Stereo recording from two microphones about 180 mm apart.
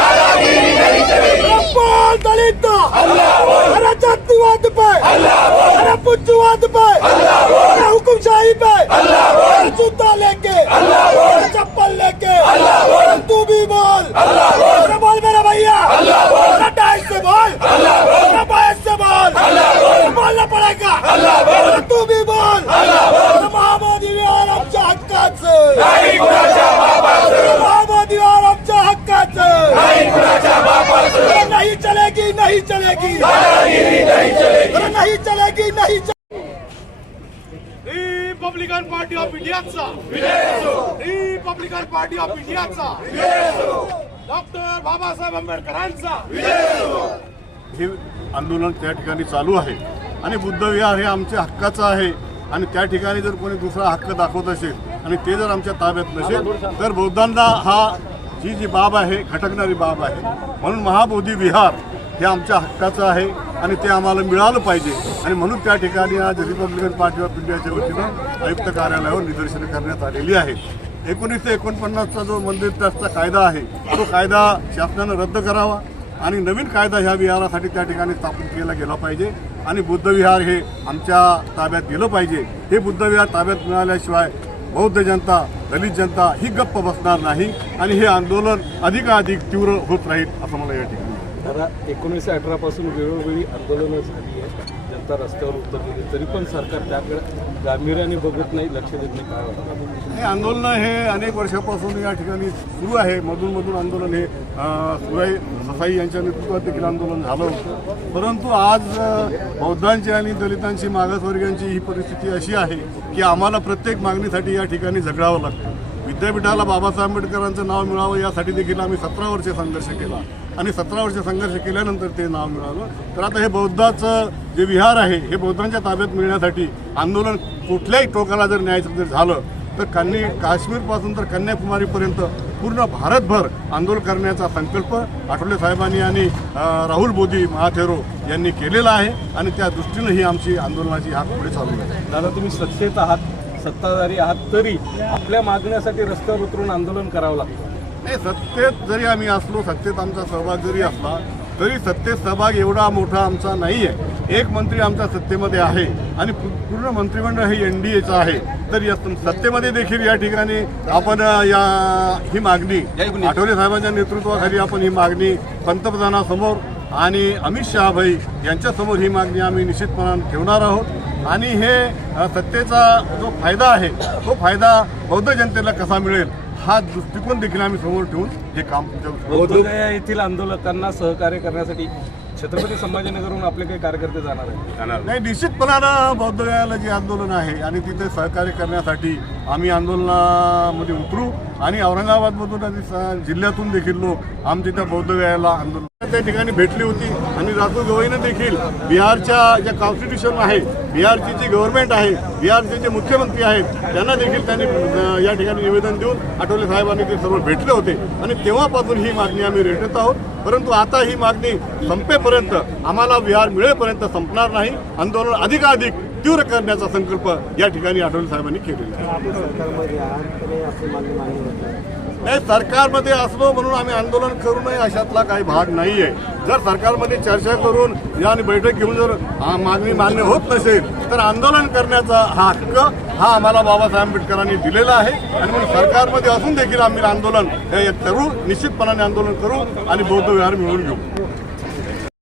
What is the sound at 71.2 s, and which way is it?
A man's voice, 5° right (ahead or behind).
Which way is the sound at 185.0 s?
5° right (ahead or behind).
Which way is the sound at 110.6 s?
Centre (ahead or behind).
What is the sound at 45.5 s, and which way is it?
Speech, 10° left (ahead or behind).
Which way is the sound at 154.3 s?
5° right (ahead or behind).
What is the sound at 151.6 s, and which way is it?
Speech, 5° right (ahead or behind).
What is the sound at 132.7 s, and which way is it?
Speech, 5° right (ahead or behind).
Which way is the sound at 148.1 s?
5° right (ahead or behind).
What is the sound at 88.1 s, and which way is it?
Speech, 5° right (ahead or behind).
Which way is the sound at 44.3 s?
30° left (ahead or behind).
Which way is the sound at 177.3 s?
5° right (ahead or behind).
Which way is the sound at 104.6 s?
10° right (ahead or behind).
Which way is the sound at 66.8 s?
5° right (ahead or behind).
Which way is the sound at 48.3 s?
10° right (ahead or behind).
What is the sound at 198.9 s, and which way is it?
A man's voice, 5° right (ahead or behind).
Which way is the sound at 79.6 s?
10° right (ahead or behind).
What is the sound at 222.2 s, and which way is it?
Speech, 5° left (ahead or behind).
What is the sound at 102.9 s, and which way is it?
Speech, 15° right (ahead or behind).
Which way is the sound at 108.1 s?
10° right (ahead or behind).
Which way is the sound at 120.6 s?
Centre (ahead or behind).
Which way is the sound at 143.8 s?
20° left (ahead or behind).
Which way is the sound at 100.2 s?
5° right (ahead or behind).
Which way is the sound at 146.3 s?
15° left (ahead or behind).